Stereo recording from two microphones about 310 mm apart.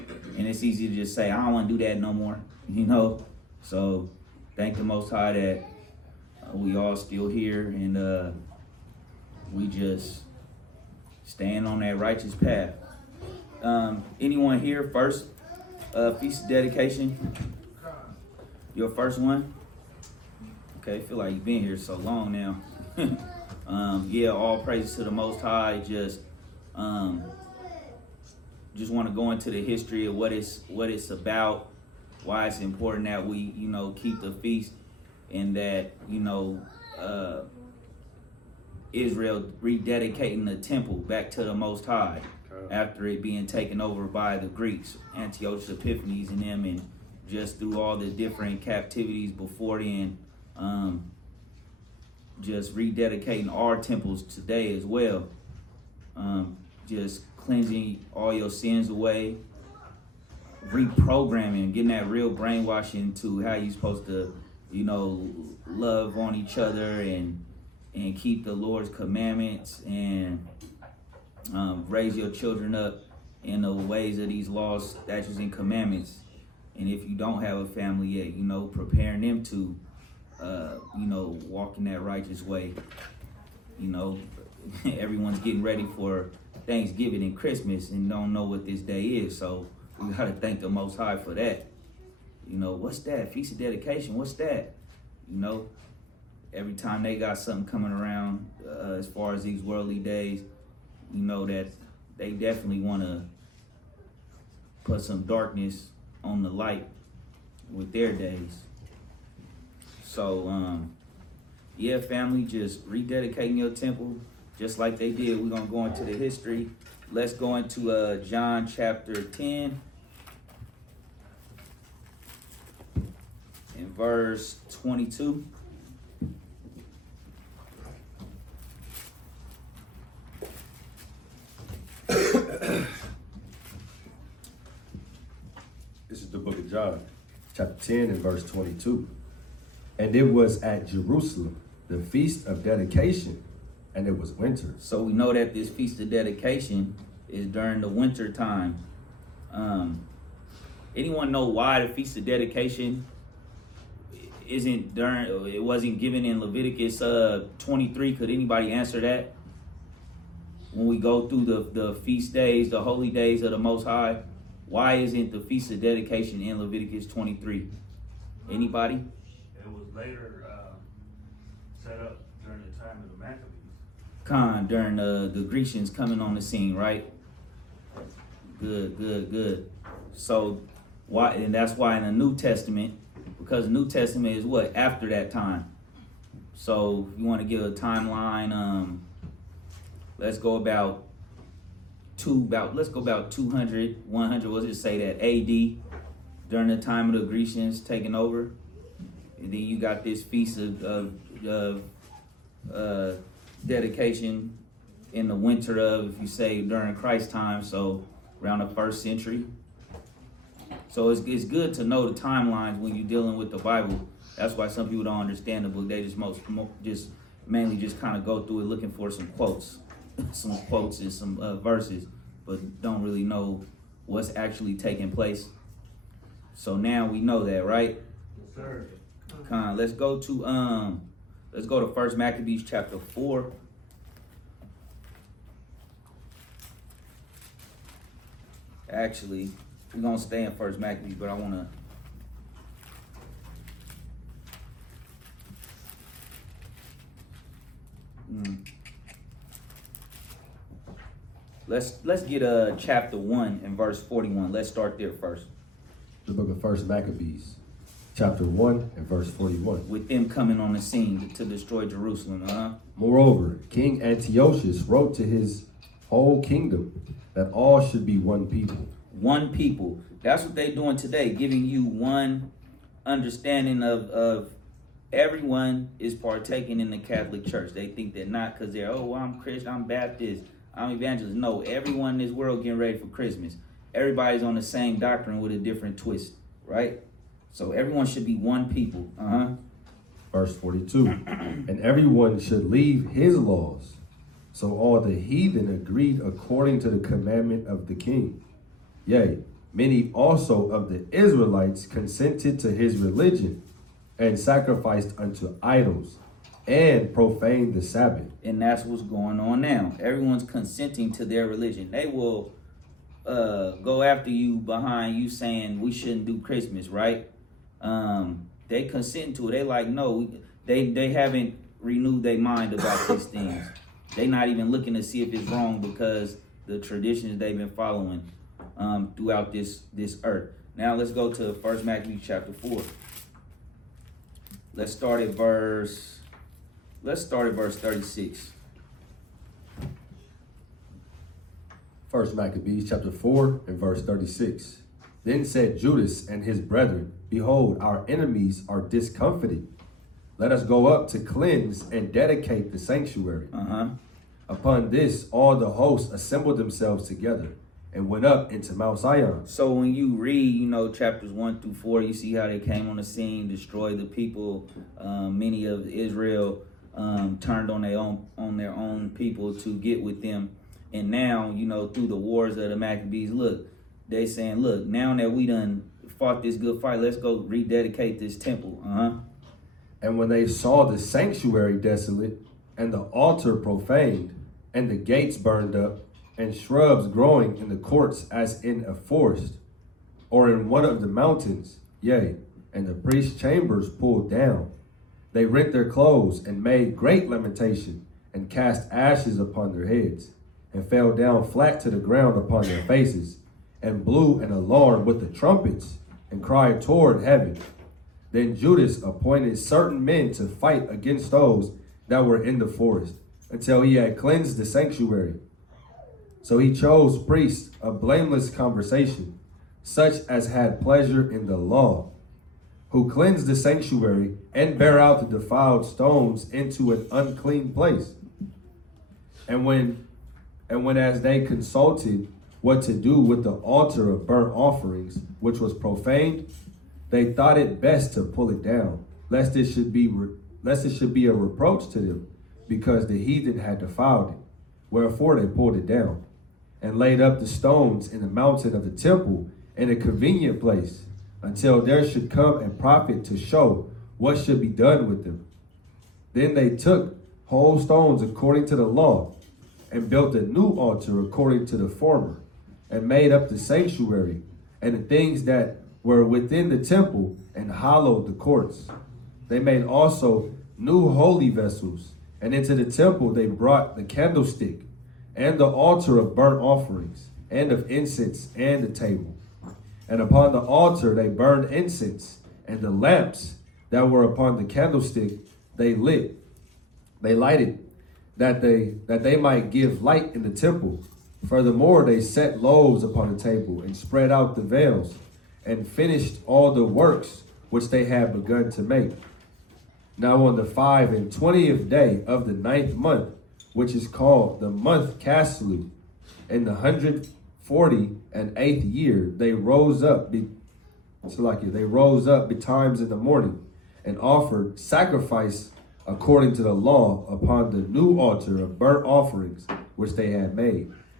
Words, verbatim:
And it's easy to just say, I don't want to do that no more, you know. So thank the Most High that uh, we all still here, and uh, we just stand on that righteous path. Um, anyone here first? Uh, feast of dedication? Your first one? Okay, I feel like you've been here so long now. um, yeah, all praises to the Most High. Just um, just want to go into the history of what it's what it's about, why it's important that we, you know, keep the feast, and that, you know, uh, Israel rededicating the temple back to the Most High okay. after it being taken over by the Greeks, Antiochus Epiphanes and them, and just through all the different captivities before then, um, just rededicating our temples today as well. Um, just cleansing all your sins away, reprogramming, getting that real brainwashing to how you're supposed to, you know, love on each other and and keep the Lord's commandments and um, raise your children up in the ways of these laws, statutes, and commandments. And if you don't have a family yet, you know, preparing them to, uh, you know, walk in that righteous way. You know, everyone's getting ready for Thanksgiving and Christmas and don't know what this day is. So we got to thank the Most High for that. You know, what's that? Feast of dedication, what's that? You know, every time they got something coming around uh, as far as these worldly days, you know that they definitely want to put some darkness on the light with their days. So, um, yeah, family, just rededicating your temple just like they did. We're going to go into the history. Let's go into uh, John chapter ten and verse twenty-two. This is the book of John, chapter ten and verse twenty-two. And it was at Jerusalem, the feast of dedication, and it was winter. So we know that this feast of dedication is during the winter time. Um, anyone know why the feast of dedication isn't during? It wasn't given in Leviticus uh, twenty-three. Could anybody answer that? When we go through the the feast days, the holy days of the Most High, why isn't the feast of dedication in Leviticus twenty-three? Anybody? It was later uh, set up during the time of the Maccabees. Khan, during the, the Grecians coming on the scene, right? Good, good, good. So why? And that's why in the New Testament, because the New Testament is what? After that time. So if you want to give a timeline, um, let's go about two, about let's go about two hundred, one hundred. Let's just say that A D, during the time of the Grecians taking over. And then you got this feast of, of, of uh, dedication in the winter of, if you say, during Christ's time, so around the first century. So it's, it's good to know the timelines when you're dealing with the Bible. That's why some people don't understand the book. They just most just mainly just kind of go through it looking for some quotes, some quotes and some uh, verses, but don't really know what's actually taking place. So now we know that, right? Yes, sir. Come on, let's go to um, let's go to First Maccabees chapter four. Actually, we're gonna stay in First Maccabees, but I wanna. Mm. Let's let's get uh chapter one and verse forty-one. Let's start there first. The book of First Maccabees, chapter one and verse forty-one. With them coming on the scene to destroy Jerusalem, huh? Moreover, King Antiochus wrote to his whole kingdom that all should be one people. One people. That's what they're doing today, giving you one understanding of, of everyone is partaking in the Catholic Church. They think they're not because they're, oh, I'm Christian, I'm Baptist, I'm evangelist. No, everyone in this world getting ready for Christmas. Everybody's on the same doctrine with a different twist, right? So everyone should be one people. Uh-huh. Verse forty-two. And everyone should leave his laws. So all the heathen agreed according to the commandment of the king. Yea, many also of the Israelites consented to his religion and sacrificed unto idols and profaned the Sabbath. And that's what's going on now. Everyone's consenting to their religion. They will uh, go after you behind you saying we shouldn't do Christmas, right? Um, they consent to it. They like, no, we, they, they haven't renewed their mind about these things. They're not even looking to see if it's wrong because the traditions they've been following um, throughout this, this earth. Now let's go to First Maccabees chapter four. Let's start at verse, let's start at verse thirty-six. First Maccabees chapter four and verse thirty-six. Then said Judas and his brethren, behold, our enemies are discomfited. Let us go up to cleanse and dedicate the sanctuary. Uh-huh. Upon this, all the hosts assembled themselves together and went up into Mount Zion. So when you read, you know, chapters one through four, you see how they came on the scene, destroyed the people. Um, many of Israel um, turned on their own on their own people to get with them. And now, you know, through the wars of the Maccabees, look, they saying, look, now that we done fought this good fight, let's go rededicate this temple. Uh-huh. And when they saw the sanctuary desolate, and the altar profaned, and the gates burned up, and shrubs growing in the courts as in a forest, or in one of the mountains, yea, and the priest's chambers pulled down, they rent their clothes, and made great lamentation, and cast ashes upon their heads, and fell down flat to the ground upon their faces, and blew an alarm with the trumpets, and cried toward heaven. Then Judas appointed certain men to fight against those that were in the forest, until he had cleansed the sanctuary. So he chose priests of blameless conversation, such as had pleasure in the law, who cleansed the sanctuary and bare out the defiled stones into an unclean place. And when, and when as they consulted what to do with the altar of burnt offerings, which was profaned, they thought it best to pull it down, lest it should be re- lest it should be a reproach to them, because the heathen had defiled it. Wherefore they pulled it down, and laid up the stones in the mountain of the temple in a convenient place, until there should come a prophet to show what should be done with them. Then they took whole stones according to the law, and built a new altar according to the former, and made up the sanctuary, and the things that were within the temple, and hollowed the courts. They made also new holy vessels, and into the temple they brought the candlestick, and the altar of burnt offerings, and of incense, and the table. And upon the altar they burned incense, and the lamps that were upon the candlestick they lit, they lighted, that they that they might give light in the temple. Furthermore, they set loaves upon the table, and spread out the veils, and finished all the works which they had begun to make. Now on the five and twentieth day of the ninth month, which is called the month Caslu, in the hundred forty and eighth year, they rose up, be, so like it, they rose up betimes in the morning, and offered sacrifice according to the law upon the new altar of burnt offerings which they had made.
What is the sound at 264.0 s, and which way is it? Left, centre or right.
Speech, left.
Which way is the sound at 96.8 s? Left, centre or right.
Centre.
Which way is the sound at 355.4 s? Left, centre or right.
Left.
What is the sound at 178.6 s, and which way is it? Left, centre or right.
Speech, centre.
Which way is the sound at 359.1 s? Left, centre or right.
Centre.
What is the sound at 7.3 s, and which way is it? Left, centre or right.
Speech, centre.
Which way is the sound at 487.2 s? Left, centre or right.
Left.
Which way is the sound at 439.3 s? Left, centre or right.
Left.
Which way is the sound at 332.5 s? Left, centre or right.
Centre.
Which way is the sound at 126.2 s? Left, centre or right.
Left.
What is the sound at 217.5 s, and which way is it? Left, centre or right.
Speech, centre.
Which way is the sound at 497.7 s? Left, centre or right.
Left.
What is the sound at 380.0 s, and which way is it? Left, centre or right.
Speech, left.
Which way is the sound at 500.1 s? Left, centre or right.
Left.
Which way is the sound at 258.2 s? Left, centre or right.
Left.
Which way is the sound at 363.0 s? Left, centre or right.
Centre.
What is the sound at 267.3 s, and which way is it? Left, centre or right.
Speech, left.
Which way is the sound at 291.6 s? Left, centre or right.
Left.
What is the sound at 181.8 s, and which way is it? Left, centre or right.
Speech, centre.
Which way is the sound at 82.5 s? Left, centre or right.
Centre.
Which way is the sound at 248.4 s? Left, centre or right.
Centre.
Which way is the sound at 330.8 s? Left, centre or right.
Centre.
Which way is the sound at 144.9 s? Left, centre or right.
Centre.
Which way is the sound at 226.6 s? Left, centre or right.
Centre.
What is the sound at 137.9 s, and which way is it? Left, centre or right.
Speech, left.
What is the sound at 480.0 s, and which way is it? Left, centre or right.
Speech, left.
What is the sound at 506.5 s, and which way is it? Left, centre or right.
Speech, left.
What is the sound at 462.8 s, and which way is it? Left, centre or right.
Speech, left.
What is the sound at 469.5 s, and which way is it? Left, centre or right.
Speech, left.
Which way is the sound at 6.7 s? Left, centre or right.
Left.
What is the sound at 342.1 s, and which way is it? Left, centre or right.
Speech, left.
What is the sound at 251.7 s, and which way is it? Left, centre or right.
Speech, centre.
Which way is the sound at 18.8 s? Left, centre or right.
Centre.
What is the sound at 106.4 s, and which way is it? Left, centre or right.
Speech, centre.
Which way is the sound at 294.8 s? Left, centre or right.
Left.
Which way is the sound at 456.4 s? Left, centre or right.
Left.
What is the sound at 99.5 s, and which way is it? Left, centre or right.
Speech, centre.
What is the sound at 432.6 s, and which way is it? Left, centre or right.
Speech, left.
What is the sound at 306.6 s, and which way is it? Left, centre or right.
Speech, left.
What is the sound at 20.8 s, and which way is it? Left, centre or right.
Speech, centre.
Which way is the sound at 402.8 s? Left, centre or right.
Left.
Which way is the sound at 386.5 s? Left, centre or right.
Left.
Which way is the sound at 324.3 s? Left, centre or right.
Centre.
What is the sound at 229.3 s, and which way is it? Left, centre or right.
Speech, centre.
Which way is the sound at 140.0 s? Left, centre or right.
Left.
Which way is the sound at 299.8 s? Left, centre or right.
Left.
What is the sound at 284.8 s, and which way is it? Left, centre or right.
Speech, centre.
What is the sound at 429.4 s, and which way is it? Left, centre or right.
Speech, left.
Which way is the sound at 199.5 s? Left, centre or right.
Centre.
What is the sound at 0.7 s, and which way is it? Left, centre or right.
Speech, centre.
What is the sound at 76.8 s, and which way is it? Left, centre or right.
Speech, centre.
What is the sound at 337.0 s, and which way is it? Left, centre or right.
Speech, centre.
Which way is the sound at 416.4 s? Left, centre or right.
Left.